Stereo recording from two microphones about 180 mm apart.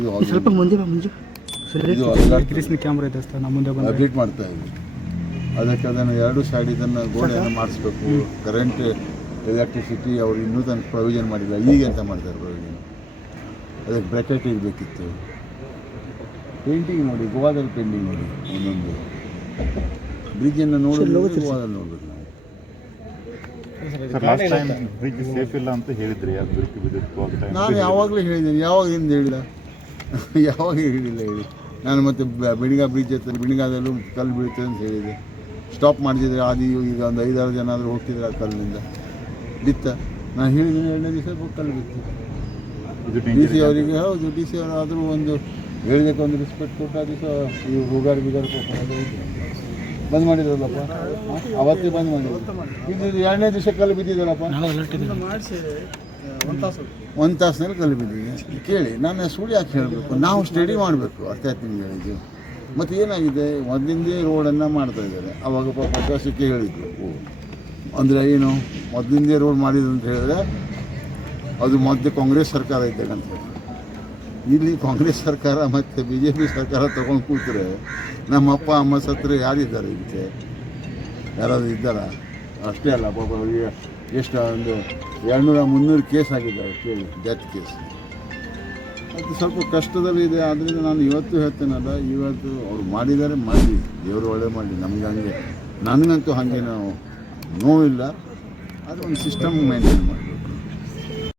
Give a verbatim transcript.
ಸ್ವಲ್ಪ ಮುಂದೆ ಬಾ ಮಂಜು. ಗ್ರೀಸ್ನ ಕ್ಯಾಮ್ರಾ ಇದೆ ಸರ್, ನಮ್ಮ ಮುಂದೆ ಬಂದು ಅಪ್ಡೇಟ್ ಮಾಡ್ತಾ ಇದ್ದೀವಿ. ಅದಕ್ಕೆ ಅದನ್ನು ಎರಡು ಸೈಡ್ ಇದನ್ನು ಗೋಡೆಯನ್ನು ಮಾಡಿಸ್ಬೇಕು. ಕರೆಂಟ್ ಎಲೆಕ್ಟ್ರಿಸಿಟಿ ಅವರು ಇನ್ನೂ ತನಕ ಪ್ರೊವಿಷನ್ ಮಾಡಿಲ್ಲ, ಈಗ ಅಂತ ಮಾಡ್ತಾರೆ ಪ್ರೊವಿಷನ್. ಅದಕ್ಕೆ ಬ್ರ್ಯಾಕೆಟ್ ಇರಬೇಕಿತ್ತು. ಪೇಂಟಿಂಗ್ ನೋಡಿ, ಗೋವಾದಲ್ಲಿ ಪೇಂಟಿಂಗ್ ನೋಡಿ, ಒಂದೊಂದು ಬ್ರಿಡ್ಜನ್ನು ನೋಡಿದ್ರೆ ಗೋವಾದಲ್ಲಿ ನೋಡ್ಬೇಕು ನಾವು. ಲಾಸ್ಟ್ ಟೈಮ್ ಬ್ರಿಡ್ಜ್ ಸೇಫ್ ಇಲ್ಲ ಅಂತ ಹೇಳಿದ್ರಿ, ಅದು ಬಿರುಕು ಬಿದ್ದಿತ್ತು. ನಾನು ಯಾವಾಗಲೂ ಹೇಳಿದ್ದೀನಿ, ಯಾವಾಗಿಂದ ಹೇಳಿಲ್ಲ, ಯಾವಾಗ ಹೇಳಿಲ್ಲ ಹೇಳಿ. ನಾನು ಮತ್ತೆ ಬಿಣಿಗ ಬ್ರಿಡ್ಜ್ ಹತ್ರ ಬಿಣಿಗಾದಲ್ಲೂ ಕಲ್ಲು ಬೀಳುತ್ತೆ ಅಂತ ಹೇಳಿದೆ. ಸ್ಟಾಪ್ ಮಾಡಿದ್ರೆ ಅದು ಈಗ ಒಂದು ಐದಾರು ಜನ ಆದರೂ ಹೋಗ್ತಿದ್ರೆ ಆ ಕಲ್ಲಿನಿಂದ ಬಿತ್ತ. ನಾನು ಹೇಳಿದ್ದೀನಿ ಎರಡನೇ ದಿವಸ ಕಲ್ಲು ಬಿತ್ತು. ಡಿ ಸಿ ಅವರಿಗೆ ಹೌದು, ಡಿ ಸಿ ಅವರು ಆದರೂ ಒಂದು ಹೇಳಿದಕ್ಕೆ ಒಂದು ರೆಸ್ಪೆಕ್ಟ್ ಕೊಟ್ಟು ಆ ದಿವಸ ಈ ಹುಗಾರು ಬಿಗಾರು ಬಂದ್ ಮಾಡಿದ್ರಲ್ಲಪ್ಪ, ಅವತ್ತೇ ಬಂದ್ ಮಾಡಿದ್ರು. ಇದು ಎರಡನೇ ದಿವಸ ಕಲ್ಲು ಬಿದ್ದಿದ್ದಾರಪ್ಪ, ಒಂದು ತಾಸಿನಲ್ಲಿ ಕಲ್ಲು ಬಿದ್ದಿದೆ. ಕೇಳಿ, ನಾನು ಸುಳ್ಳು ಯಾಕೆ ಹೇಳಬೇಕು? ನಾವು ಸ್ಟಡಿ ಮಾಡಬೇಕು ಅರ್ಥ ಆಯ್ತು ನಿಮಗೆ. ಮತ್ತು ಏನಾಗಿದೆ, ಮೊದಲಿಂದೇ ರೋಡನ್ನು ಮಾಡ್ತಾ ಇದ್ದಾರೆ. ಅವಾಗ ಪಾಪ ವರ್ಷಕ್ಕೆ ಹೇಳಿದ್ರು, ಅಂದರೆ ಏನು ಮೊದಲಿಂದೇ ರೋಡ್ ಮಾಡಿದ್ರು ಅಂತ ಹೇಳಿದ್ರೆ ಅದು ಮೊದಲು ಕಾಂಗ್ರೆಸ್ ಸರ್ಕಾರ ಇದ್ದಾಗಂತ ಹೇಳಿ. ಇಲ್ಲಿ ಕಾಂಗ್ರೆಸ್ ಸರ್ಕಾರ ಮತ್ತು ಬಿ ಜೆ ಪಿ ಸರ್ಕಾರ ತೊಗೊಂಡು ಕೂತ್ರೆ ನಮ್ಮ ಅಪ್ಪ ಅಮ್ಮ ಸತ್ತರೆ ಯಾರಿದ್ದಾರೆ ಇದಕ್ಕೆ? ಯಾರಾದರೂ ಇದ್ದಾರಾ? ಅಷ್ಟೇ ಅಲ್ಲ ಪಾಪ ಅವರಿಗೆ ಎಷ್ಟು ಒಂದು ಎರಡುನೂರ ಮುನ್ನೂರು ಕೇಸ್ ಆಗಿದ್ದಾವೆ, ಕೇಳಿ, ಡೆತ್ ಕೇಸ್. ಅದು ಸ್ವಲ್ಪ ಕಷ್ಟದಲ್ಲಿದೆ. ಆದ್ದರಿಂದ ನಾನು ಇವತ್ತು ಹೇಳ್ತೇನಲ್ಲ, ಇವತ್ತು ಅವ್ರು ಮಾಡಿದ್ದಾರೆ, ಮಾಡಿ ದೇವರು ಒಳ್ಳೆ ಮಾಡಿ. ನಮ್ಗೆ ಹಂಗೆ, ನನಗಂತೂ ಹಾಗೆ ನಾವು ನೋವಿಲ್ಲ. ಅದು ಒಂದು ಸಿಸ್ಟಮ್ ಮೇಂಟೈನ್ ಮಾಡಬೇಕು.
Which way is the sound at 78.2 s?
25° left (ahead or behind).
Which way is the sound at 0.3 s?
35° right (ahead or behind).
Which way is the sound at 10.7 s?
30° left (ahead or behind).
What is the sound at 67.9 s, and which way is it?
Speech, 30° left (ahead or behind).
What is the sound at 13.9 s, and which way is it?
Speech, 30° left (ahead or behind).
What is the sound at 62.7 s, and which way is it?
Speech, 25° left (ahead or behind).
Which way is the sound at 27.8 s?
25° left (ahead or behind).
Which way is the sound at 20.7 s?
25° left (ahead or behind).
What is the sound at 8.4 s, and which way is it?
Speech, 30° left (ahead or behind).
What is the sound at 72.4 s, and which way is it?
Speech, 20° left (ahead or behind).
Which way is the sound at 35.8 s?
25° left (ahead or behind).